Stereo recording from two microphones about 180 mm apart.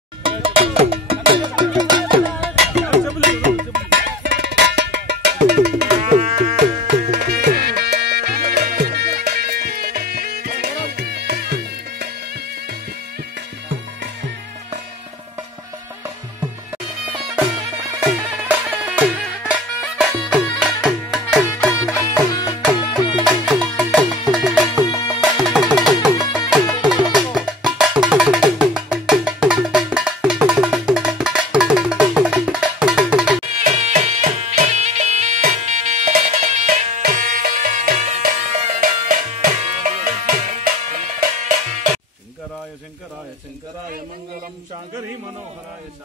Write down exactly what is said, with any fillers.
शंकराय शंकराय शंकराय Mangalam Shankari Manoharrai.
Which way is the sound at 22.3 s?
20° left (ahead or behind).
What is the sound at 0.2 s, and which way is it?
Music, 30° right (ahead or behind).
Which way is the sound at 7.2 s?
55° right (ahead or behind).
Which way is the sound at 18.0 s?
10° right (ahead or behind).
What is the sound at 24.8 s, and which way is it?
Music, 20° left (ahead or behind).